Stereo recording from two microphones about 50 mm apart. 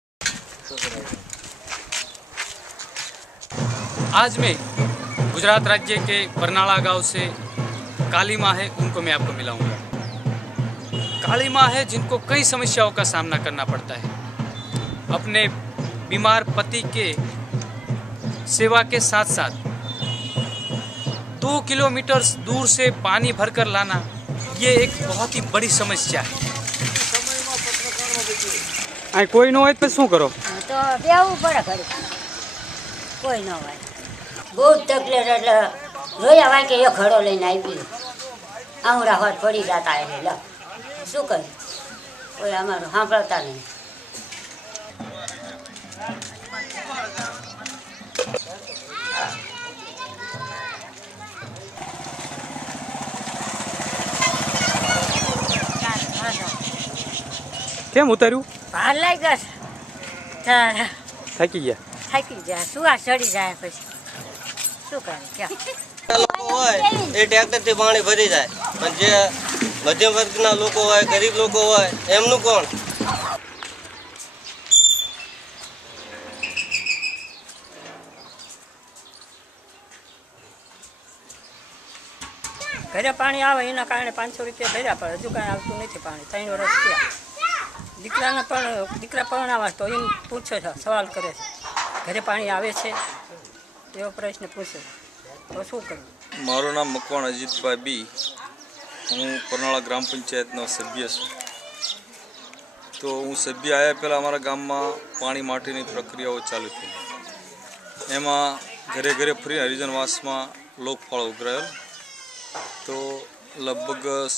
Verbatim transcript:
आज मैं गुजरात राज्य के बरनाला गांव से काली माँ है, उनको मैं आपको मिलाऊंगा। काली माँ है जिनको कई समस्याओं का सामना करना पड़ता है। अपने बीमार पति के सेवा के साथ साथ दो किलोमीटर दूर से पानी भरकर लाना, ये एक बहुत ही बड़ी समस्या है। आ कोई न होय तो શું કરો? તો બેવું પડે ઘડી, કોઈ ન હોય બહુ તકલીફ, એટલે જોયા હોય કે એ ઘડો લઈને આવી આંગળા હાથ પડી જતા એટલે શું કરે, કોઈ અમારું સાંભળતા નહીં। કેમ ઉતાર્યું? ભાર લાગી ગયો, થાકી ગયા થાકી ગયા સુવા ચડી જાય, પછી શું કરે ક્યાં હોય એ ટ્રેક્ટરથી પાણી ભરી જાય, પણ જે મધ્યમ વર્ગના લોકો હોય, ગરીબ લોકો હોય, એમનું કોણ? ઘરે પાણી આવે એના કારણે પાંચસો રૂપિયા ભર્યા, પણ હજુ કાંઈ આવતું નથી પાણી, ત્રણ વર્ષ થયા। દીકરાને પણ દીકરા પરણાવા તો એમ પૂછે છે, સવાલ કરે છે, ઘરે પાણી આવે છે એવો પ્રશ્ન પૂછે, તો શું કરવું? મારું નામ મકવાણ અજીતભાઈ બી, હું પરનાળા ગ્રામ પંચાયતનો સભ્ય છું। તો હું સભ્ય આવ્યા પહેલાં અમારા ગામમાં પાણી માટેની પ્રક્રિયાઓ ચાલુ થઈ, એમાં ઘરે ઘરે ફરી હરિજનવાસમાં લોકફાળો ઉઘરાયેલ, તો લગભગ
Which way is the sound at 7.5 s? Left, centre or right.
Right.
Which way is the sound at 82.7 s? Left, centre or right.
Centre.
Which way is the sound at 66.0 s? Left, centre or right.
Centre.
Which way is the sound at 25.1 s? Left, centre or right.
Centre.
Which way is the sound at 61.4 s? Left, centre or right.
Right.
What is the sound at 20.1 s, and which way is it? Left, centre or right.
Music, centre.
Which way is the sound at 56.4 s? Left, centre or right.
Right.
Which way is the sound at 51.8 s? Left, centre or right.
Centre.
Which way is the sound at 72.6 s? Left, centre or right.
Centre.